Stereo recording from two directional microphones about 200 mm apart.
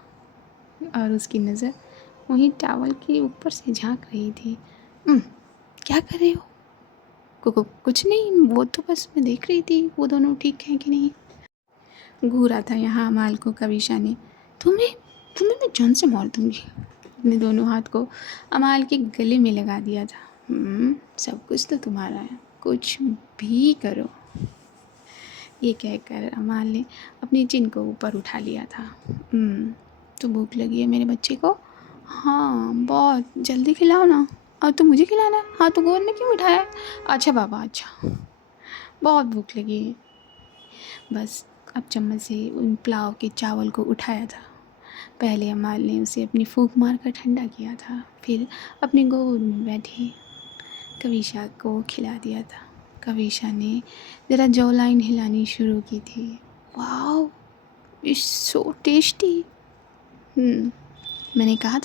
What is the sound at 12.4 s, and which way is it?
A woman's voice, 55° left (ahead or behind).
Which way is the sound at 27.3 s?
55° left (ahead or behind).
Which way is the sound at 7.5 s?
55° left (ahead or behind).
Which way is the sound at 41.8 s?
60° left (ahead or behind).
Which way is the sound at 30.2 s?
50° left (ahead or behind).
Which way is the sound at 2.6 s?
60° left (ahead or behind).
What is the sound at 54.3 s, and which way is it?
A woman's voice, 55° left (ahead or behind).